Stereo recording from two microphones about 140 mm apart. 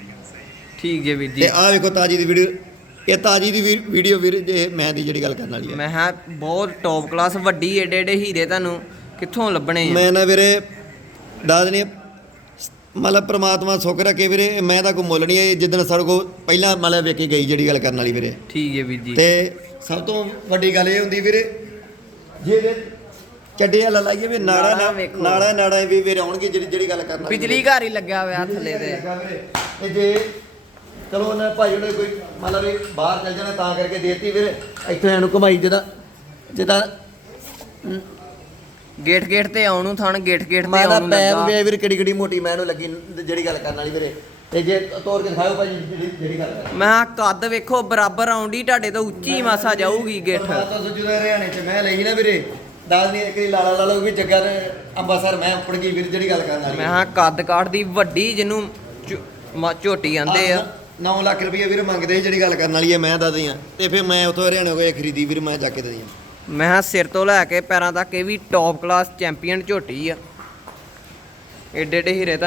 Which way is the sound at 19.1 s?
65° right (ahead or behind).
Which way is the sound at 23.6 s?
55° right (ahead or behind).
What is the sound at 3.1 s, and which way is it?
A man's voice, 55° right (ahead or behind).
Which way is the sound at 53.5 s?
55° right (ahead or behind).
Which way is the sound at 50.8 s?
90° right.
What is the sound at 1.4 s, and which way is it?
A man's voice, 80° right.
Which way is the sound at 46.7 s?
Centre (ahead or behind).